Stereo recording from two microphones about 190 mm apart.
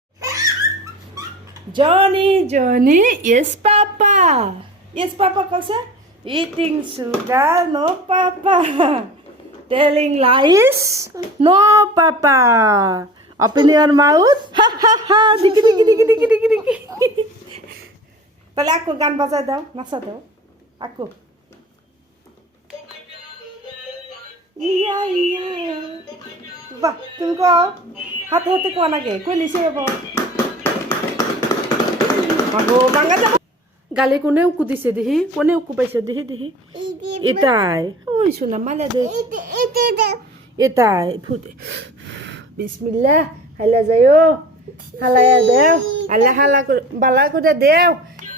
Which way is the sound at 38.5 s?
35° right (ahead or behind).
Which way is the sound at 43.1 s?
40° right (ahead or behind).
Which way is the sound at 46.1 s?
45° right (ahead or behind).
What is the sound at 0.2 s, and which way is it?
Laughter, 15° right (ahead or behind).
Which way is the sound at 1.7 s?
30° right (ahead or behind).